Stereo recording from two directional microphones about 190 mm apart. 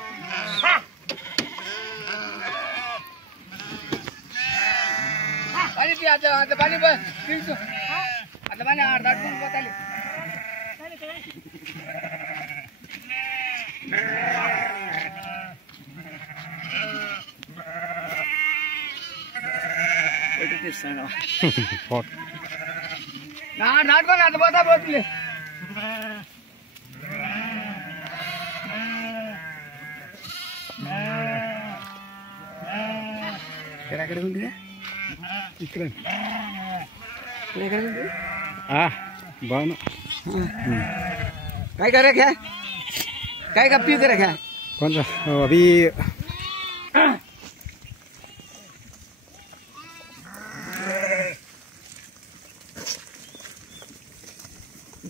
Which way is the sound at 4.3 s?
25° left (ahead or behind).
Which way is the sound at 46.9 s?
45° right (ahead or behind).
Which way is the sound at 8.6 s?
55° left (ahead or behind).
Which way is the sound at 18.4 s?
50° left (ahead or behind).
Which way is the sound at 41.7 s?
60° right (ahead or behind).